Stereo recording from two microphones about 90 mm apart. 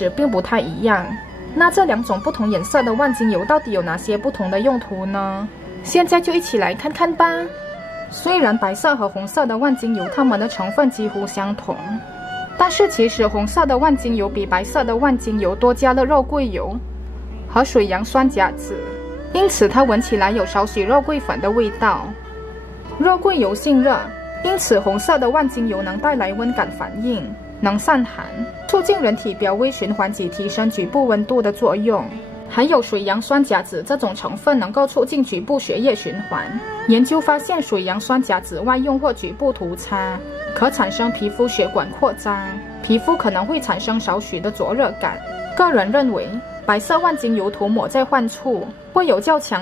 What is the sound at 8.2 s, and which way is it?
A woman's voice, 30° left (ahead or behind).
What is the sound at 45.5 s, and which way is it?
Speech, 25° left (ahead or behind).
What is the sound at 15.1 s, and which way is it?
A woman's voice, 20° right (ahead or behind).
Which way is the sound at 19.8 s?
15° right (ahead or behind).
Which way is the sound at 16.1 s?
Centre (ahead or behind).